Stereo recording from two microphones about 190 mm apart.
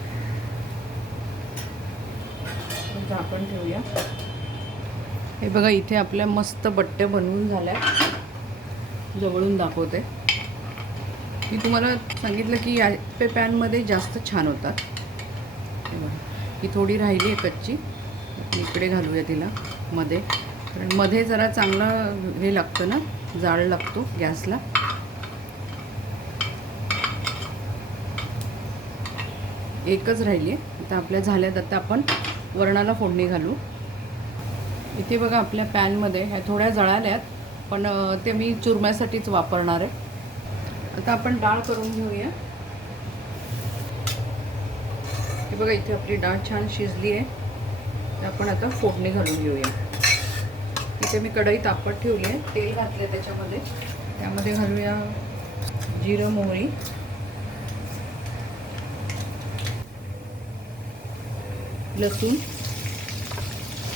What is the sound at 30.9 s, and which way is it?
Speech, 55° right (ahead or behind).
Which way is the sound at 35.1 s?
35° right (ahead or behind).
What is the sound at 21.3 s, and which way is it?
Speech, 50° right (ahead or behind).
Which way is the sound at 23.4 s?
50° right (ahead or behind).